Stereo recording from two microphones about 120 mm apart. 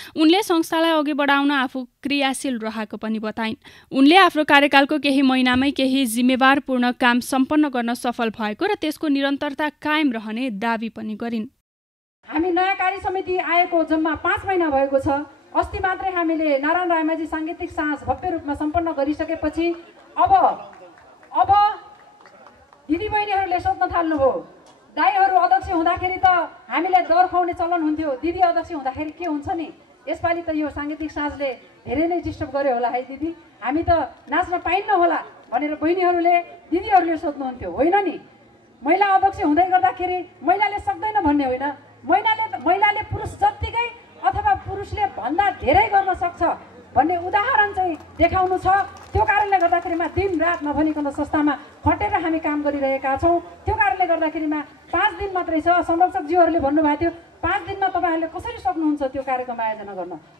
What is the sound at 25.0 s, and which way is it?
A woman's voice, 45° right (ahead or behind).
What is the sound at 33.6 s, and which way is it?
A woman's voice, 45° right (ahead or behind).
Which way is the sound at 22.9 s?
50° right (ahead or behind).